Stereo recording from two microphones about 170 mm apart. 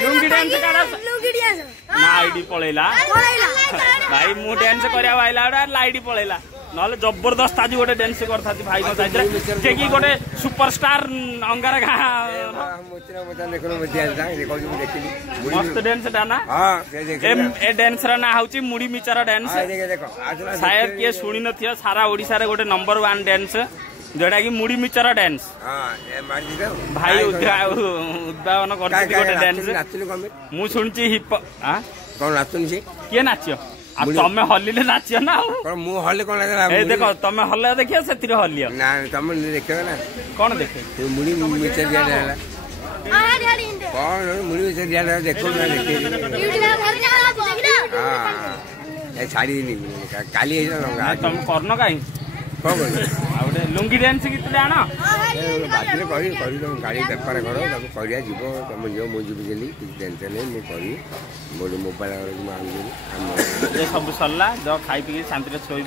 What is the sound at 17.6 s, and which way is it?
Speech, 10° left (ahead or behind).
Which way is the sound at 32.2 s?
25° right (ahead or behind).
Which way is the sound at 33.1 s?
10° left (ahead or behind).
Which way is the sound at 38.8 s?
20° right (ahead or behind).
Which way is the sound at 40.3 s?
15° left (ahead or behind).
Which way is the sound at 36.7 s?
15° left (ahead or behind).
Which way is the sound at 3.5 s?
35° right (ahead or behind).